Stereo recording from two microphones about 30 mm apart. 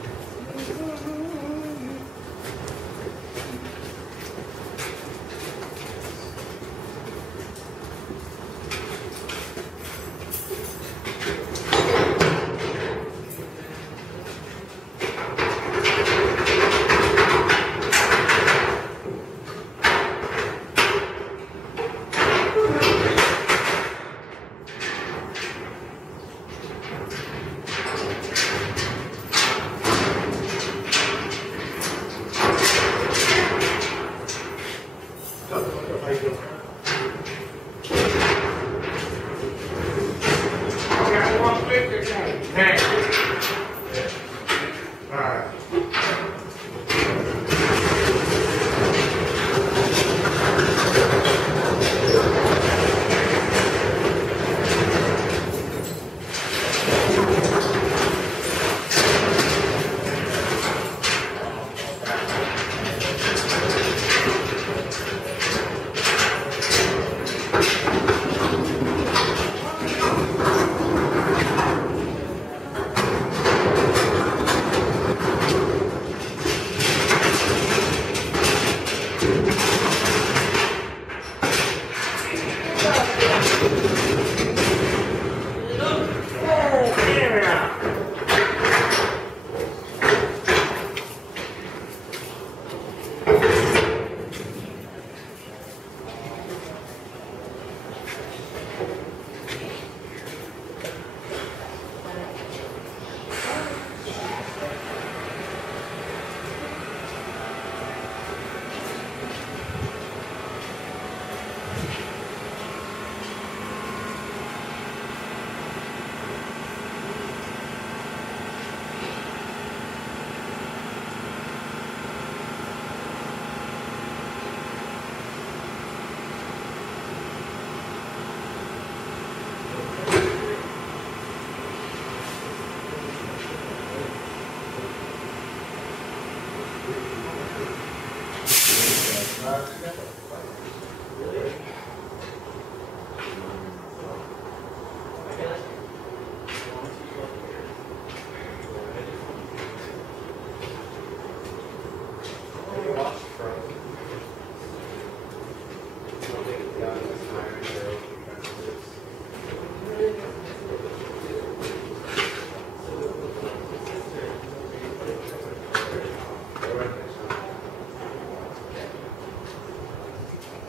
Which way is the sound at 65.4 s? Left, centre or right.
Centre.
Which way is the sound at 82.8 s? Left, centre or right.
Centre.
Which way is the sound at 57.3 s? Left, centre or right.
Centre.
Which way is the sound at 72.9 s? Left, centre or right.
Centre.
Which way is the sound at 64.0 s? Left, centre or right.
Centre.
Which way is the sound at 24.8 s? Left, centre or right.
Left.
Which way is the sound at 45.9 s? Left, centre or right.
Left.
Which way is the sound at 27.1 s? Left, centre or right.
Centre.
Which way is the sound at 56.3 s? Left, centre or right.
Centre.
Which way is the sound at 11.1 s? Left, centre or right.
Left.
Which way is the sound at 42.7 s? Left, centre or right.
Centre.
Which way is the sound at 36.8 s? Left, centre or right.
Left.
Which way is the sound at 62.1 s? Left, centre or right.
Centre.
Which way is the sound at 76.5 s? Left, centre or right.
Centre.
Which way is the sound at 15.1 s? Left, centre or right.
Centre.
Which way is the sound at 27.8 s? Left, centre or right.
Centre.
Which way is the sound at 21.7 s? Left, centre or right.
Left.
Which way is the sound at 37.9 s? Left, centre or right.
Centre.